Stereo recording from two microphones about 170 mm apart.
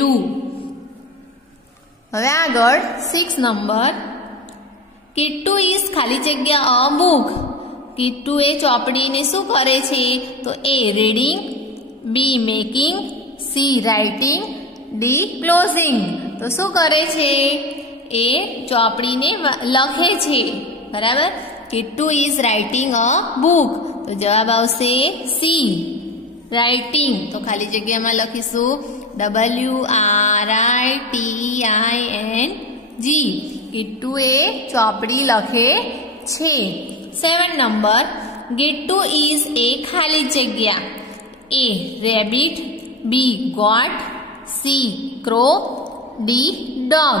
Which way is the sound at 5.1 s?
40° left (ahead or behind).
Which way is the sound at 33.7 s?
25° left (ahead or behind).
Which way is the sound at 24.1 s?
40° left (ahead or behind).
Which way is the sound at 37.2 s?
30° left (ahead or behind).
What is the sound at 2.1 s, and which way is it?
A woman's voice, 15° left (ahead or behind).